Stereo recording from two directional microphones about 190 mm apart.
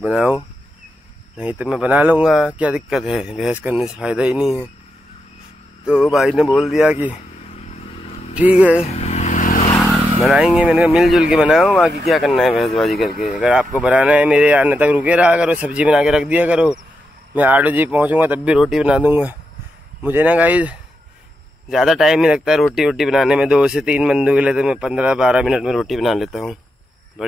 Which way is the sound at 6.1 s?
5° right (ahead or behind).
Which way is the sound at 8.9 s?
35° left (ahead or behind).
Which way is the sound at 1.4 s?
5° right (ahead or behind).